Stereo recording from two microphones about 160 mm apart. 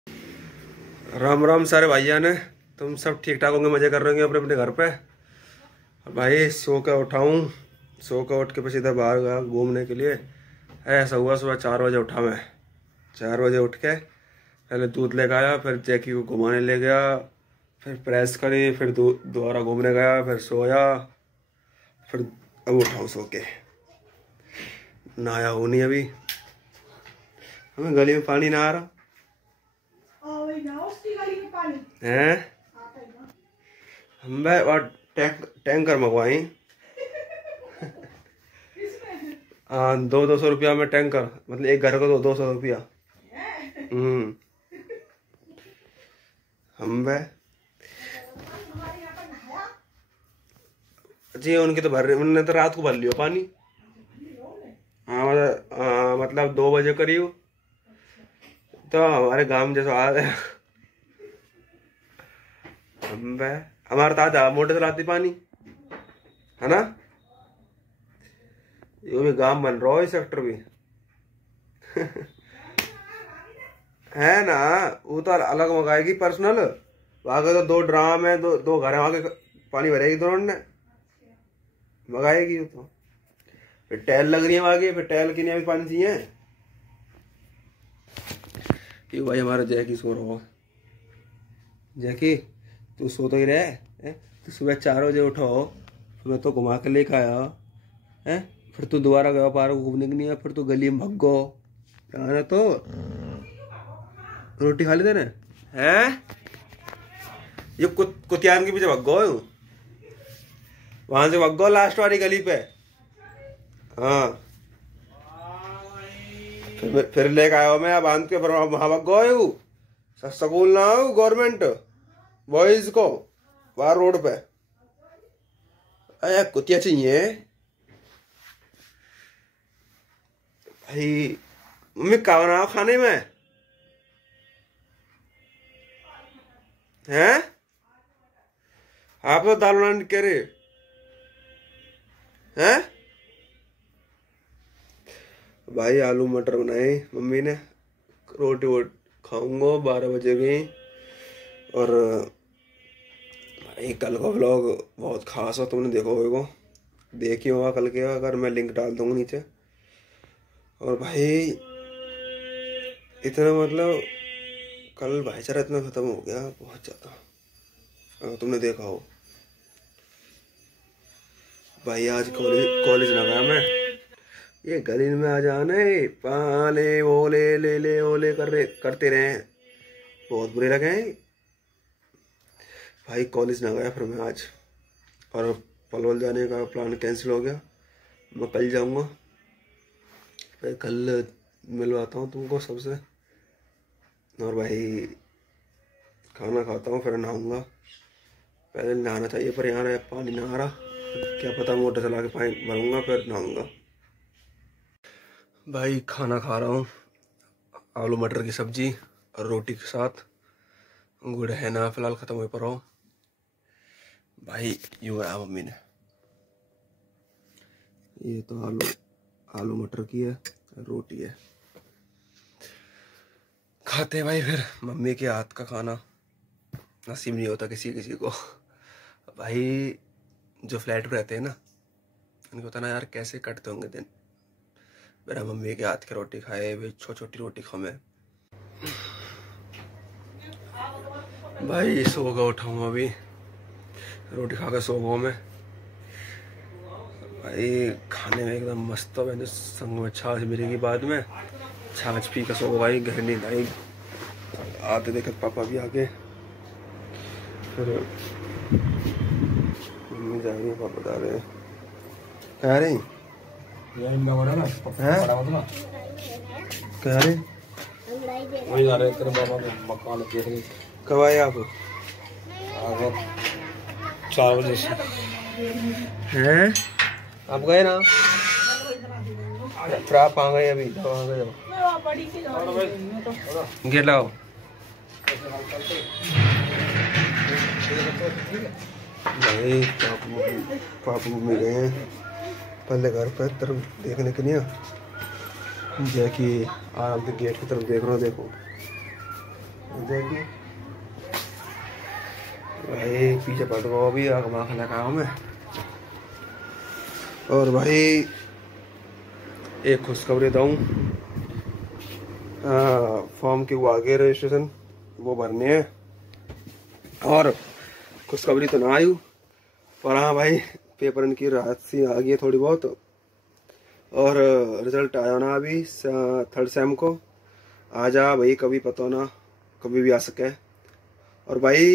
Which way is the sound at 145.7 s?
5° left (ahead or behind).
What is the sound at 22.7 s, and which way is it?
Speech, 5° left (ahead or behind).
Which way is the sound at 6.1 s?
Centre (ahead or behind).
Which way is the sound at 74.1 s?
15° left (ahead or behind).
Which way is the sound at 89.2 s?
15° left (ahead or behind).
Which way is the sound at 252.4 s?
10° left (ahead or behind).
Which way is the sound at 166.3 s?
Centre (ahead or behind).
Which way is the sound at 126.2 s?
Centre (ahead or behind).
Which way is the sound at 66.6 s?
15° left (ahead or behind).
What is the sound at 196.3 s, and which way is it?
Speech, 10° left (ahead or behind).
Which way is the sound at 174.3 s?
5° left (ahead or behind).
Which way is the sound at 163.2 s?
Centre (ahead or behind).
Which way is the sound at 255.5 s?
15° left (ahead or behind).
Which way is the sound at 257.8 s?
10° right (ahead or behind).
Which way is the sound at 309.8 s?
5° left (ahead or behind).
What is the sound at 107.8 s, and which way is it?
Speech, centre (ahead or behind).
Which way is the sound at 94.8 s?
60° left (ahead or behind).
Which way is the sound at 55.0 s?
5° left (ahead or behind).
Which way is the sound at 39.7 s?
10° left (ahead or behind).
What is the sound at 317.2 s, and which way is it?
Speech, 15° left (ahead or behind).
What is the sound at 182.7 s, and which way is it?
Speech, 5° left (ahead or behind).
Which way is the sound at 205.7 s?
5° left (ahead or behind).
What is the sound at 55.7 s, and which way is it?
Speech, 15° left (ahead or behind).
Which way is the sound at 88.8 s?
Centre (ahead or behind).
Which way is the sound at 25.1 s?
Centre (ahead or behind).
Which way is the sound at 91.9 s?
60° left (ahead or behind).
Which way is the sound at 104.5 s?
70° left (ahead or behind).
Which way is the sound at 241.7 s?
5° left (ahead or behind).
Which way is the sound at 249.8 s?
5° left (ahead or behind).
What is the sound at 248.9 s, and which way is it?
Music, 5° left (ahead or behind).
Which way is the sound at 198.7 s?
5° left (ahead or behind).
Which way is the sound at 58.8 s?
10° left (ahead or behind).